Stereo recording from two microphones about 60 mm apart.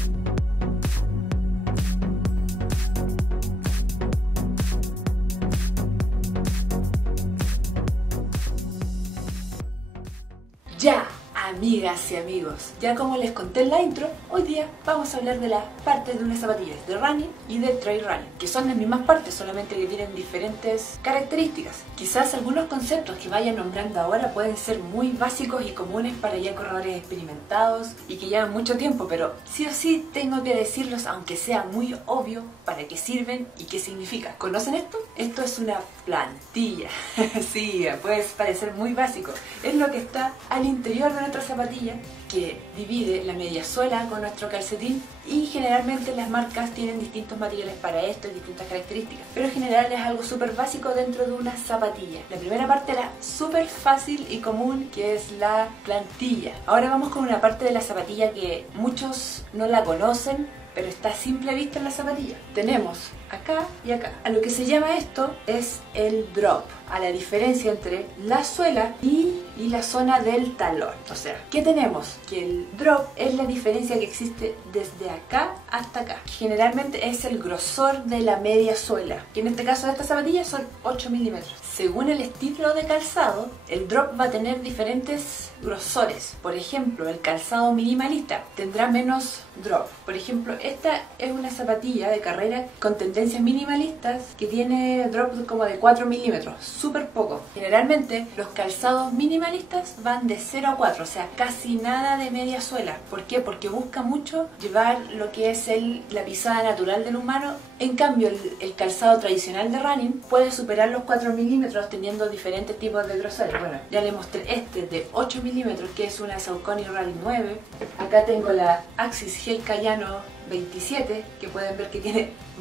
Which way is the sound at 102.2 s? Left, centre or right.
Centre.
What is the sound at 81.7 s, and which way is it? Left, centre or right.
Speech, centre.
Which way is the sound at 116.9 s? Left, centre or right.
Right.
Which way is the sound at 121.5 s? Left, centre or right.
Centre.